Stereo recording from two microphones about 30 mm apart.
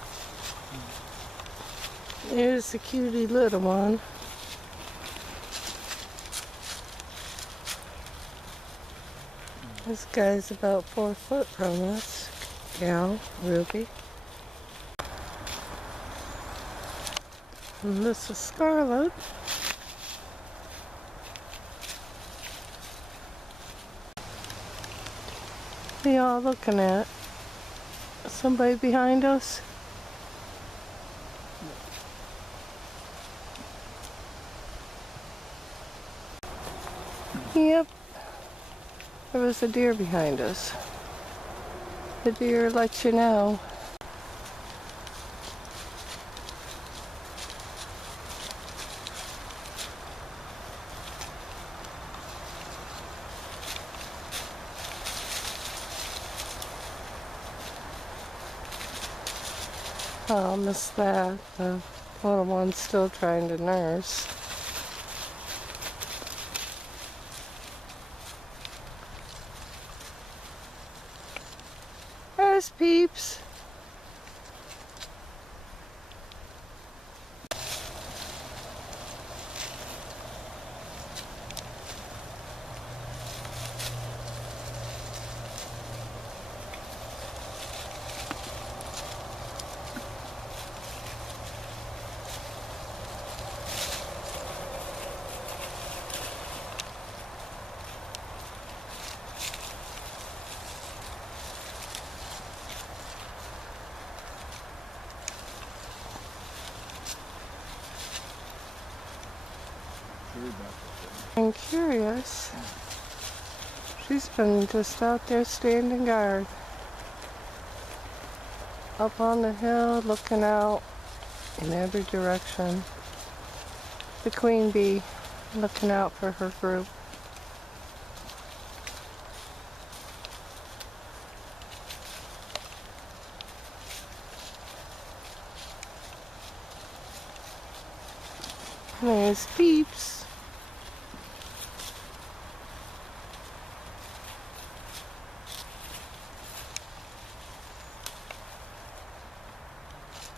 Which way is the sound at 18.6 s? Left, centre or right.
Centre.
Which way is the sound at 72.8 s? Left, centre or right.
Centre.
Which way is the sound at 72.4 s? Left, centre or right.
Centre.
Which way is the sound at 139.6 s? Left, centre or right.
Centre.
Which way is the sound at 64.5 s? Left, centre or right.
Right.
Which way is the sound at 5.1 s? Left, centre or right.
Centre.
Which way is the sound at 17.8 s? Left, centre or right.
Centre.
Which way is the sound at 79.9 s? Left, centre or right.
Right.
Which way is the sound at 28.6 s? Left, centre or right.
Left.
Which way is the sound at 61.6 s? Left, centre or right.
Centre.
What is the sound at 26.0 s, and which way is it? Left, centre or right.
Speech, centre.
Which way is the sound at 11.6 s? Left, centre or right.
Centre.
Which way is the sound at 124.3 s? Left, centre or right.
Centre.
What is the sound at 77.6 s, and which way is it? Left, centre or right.
Boat, centre.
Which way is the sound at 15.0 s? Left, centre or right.
Right.